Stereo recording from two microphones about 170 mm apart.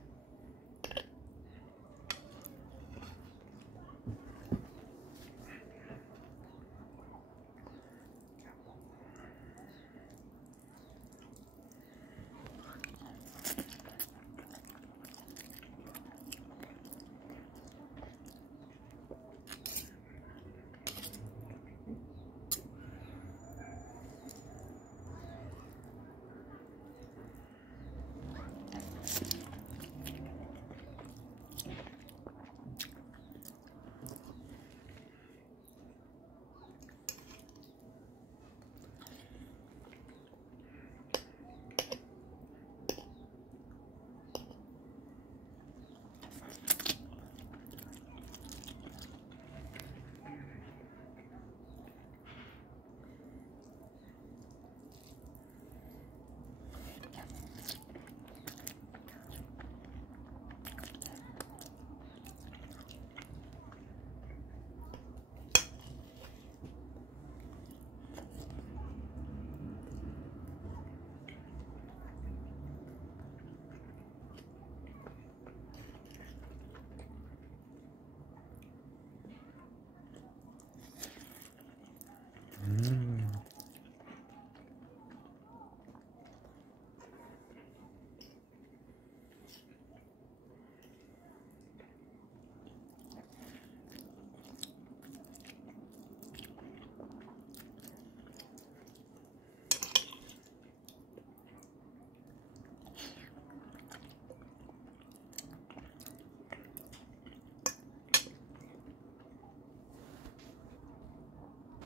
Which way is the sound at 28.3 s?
5° left (ahead or behind).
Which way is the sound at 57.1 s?
Centre (ahead or behind).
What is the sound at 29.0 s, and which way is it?
Biting, centre (ahead or behind).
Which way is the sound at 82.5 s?
15° left (ahead or behind).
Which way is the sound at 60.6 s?
10° left (ahead or behind).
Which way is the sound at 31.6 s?
10° left (ahead or behind).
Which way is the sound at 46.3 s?
5° left (ahead or behind).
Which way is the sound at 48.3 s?
15° left (ahead or behind).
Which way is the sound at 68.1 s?
10° left (ahead or behind).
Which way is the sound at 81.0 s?
10° left (ahead or behind).